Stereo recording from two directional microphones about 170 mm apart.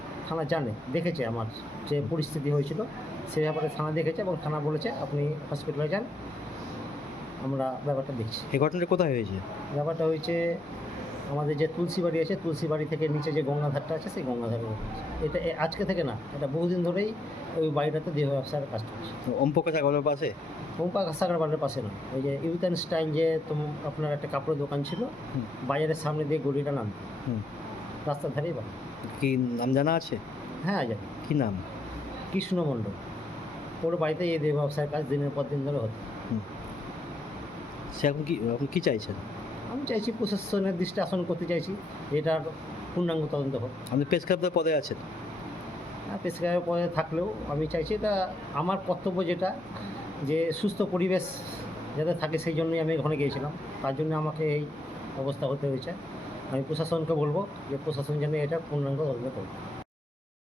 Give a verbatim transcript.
থানা জানে, দেখেছে আমার যে পরিস্থিতি হয়েছিল সে ব্যাপারে থানা দেখেছে এবং থানা বলেছে আপনি হসপিটালে যান, আমরা ব্যাপারটা দেখছি। এই ঘটনাটা কোথায় হয়েছে? ব্যাপারটা হয়েছে আমাদের যে তুলসী বাড়ি আছে, তুলসী বাড়ি থেকে নিচে যে গঙ্গাধারটা আছে সেই গঙ্গাধারে। এটা আজকে থেকে না, এটা বহুদিন ধরেই ওই বাড়িটাতে দেহ ব্যবসার কাজ করছে। ওম প্রকাশ আগরওয়ালের পাশে? ওম প্রকাশ আগরওয়ালের পাশে না, ওই যে ইউথ অ্যান্ড স্টাইল যে আপনার একটা কাপড়ের দোকান ছিল বাজারের সামনে দিয়ে গলিটা নাম, রাস্তার ধারেই বাড়ি। কি নাম জানা আছে? হ্যাঁ জানি। কী নাম? কৃষ্ণ মণ্ডল। ওর বাড়িতে এই দেহ ব্যবসার কাজ দিনের পর দিন ধরে হতো। সে এখন কি আপনি কী চাইছেন? আমি চাইছি প্রশাসনের দৃষ্টি আকর্ষণ করতে চাইছি, এটার পূর্ণাঙ্গ তদন্ত হোক। আপনি প্রেস ক্লাবের পদে আছেন? হ্যাঁ, প্রেস ক্লাবের পদে থাকলেও আমি চাইছি এটা আমার কর্তব্য, যেটা যে সুস্থ পরিবেশ যাতে থাকে সেই জন্যই আমি ওখানে গিয়েছিলাম, তার জন্য আমাকে এই অবস্থা হতে হয়েছে। আমি প্রশাসনকে বলবো যে প্রশাসন যেন এটা পূর্ণাঙ্গ তদন্ত করবে।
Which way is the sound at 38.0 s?
50° left (ahead or behind).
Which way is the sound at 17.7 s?
10° left (ahead or behind).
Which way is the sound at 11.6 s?
15° left (ahead or behind).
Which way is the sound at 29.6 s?
60° left (ahead or behind).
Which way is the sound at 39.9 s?
15° left (ahead or behind).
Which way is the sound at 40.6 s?
10° left (ahead or behind).